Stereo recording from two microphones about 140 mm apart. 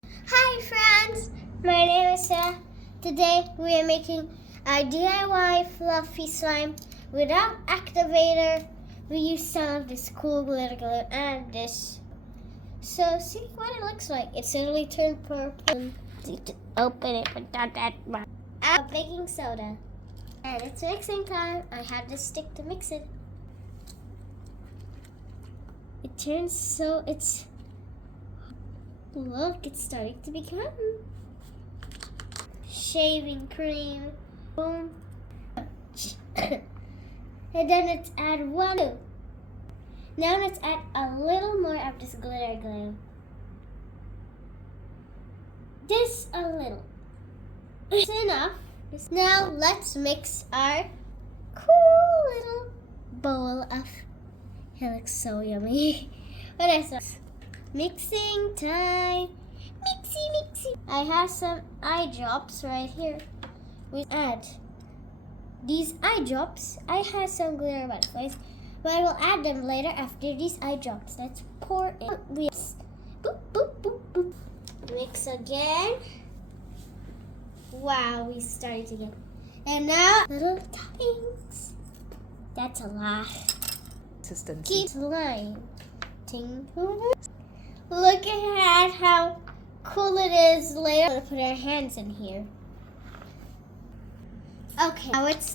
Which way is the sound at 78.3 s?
20° left (ahead or behind).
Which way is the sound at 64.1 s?
35° left (ahead or behind).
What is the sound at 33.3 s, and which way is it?
A child's voice, 25° left (ahead or behind).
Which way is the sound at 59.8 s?
45° left (ahead or behind).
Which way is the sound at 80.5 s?
40° left (ahead or behind).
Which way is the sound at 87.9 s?
15° left (ahead or behind).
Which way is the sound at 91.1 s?
40° left (ahead or behind).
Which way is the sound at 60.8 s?
25° left (ahead or behind).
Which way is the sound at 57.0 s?
10° right (ahead or behind).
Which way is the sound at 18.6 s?
20° left (ahead or behind).